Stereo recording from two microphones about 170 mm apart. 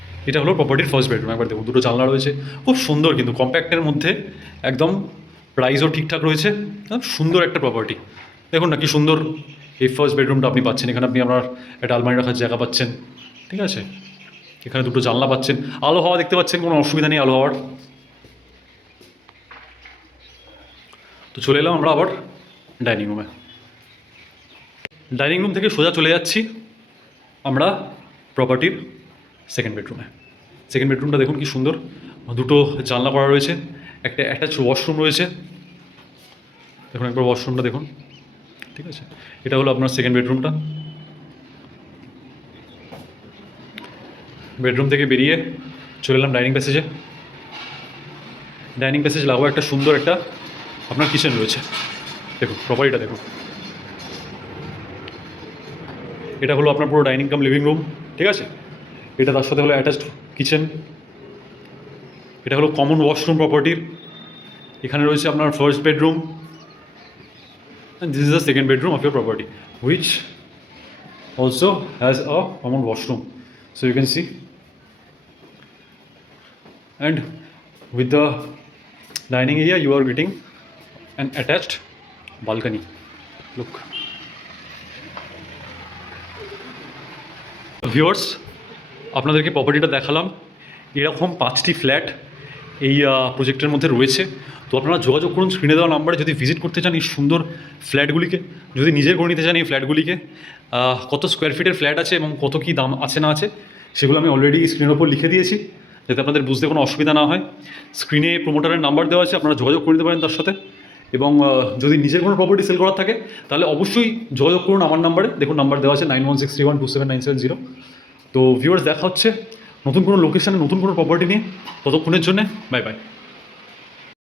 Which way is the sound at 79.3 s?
10° left (ahead or behind).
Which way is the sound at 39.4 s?
Centre (ahead or behind).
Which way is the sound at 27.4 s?
10° right (ahead or behind).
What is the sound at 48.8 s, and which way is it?
A man's voice, 5° right (ahead or behind).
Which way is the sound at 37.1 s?
5° left (ahead or behind).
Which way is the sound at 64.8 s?
5° left (ahead or behind).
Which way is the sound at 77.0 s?
10° left (ahead or behind).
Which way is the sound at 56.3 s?
Centre (ahead or behind).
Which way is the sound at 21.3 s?
Centre (ahead or behind).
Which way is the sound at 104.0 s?
20° left (ahead or behind).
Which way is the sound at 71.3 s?
20° left (ahead or behind).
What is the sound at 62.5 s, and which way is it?
A man's voice, 5° left (ahead or behind).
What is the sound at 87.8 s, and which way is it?
A man's voice, centre (ahead or behind).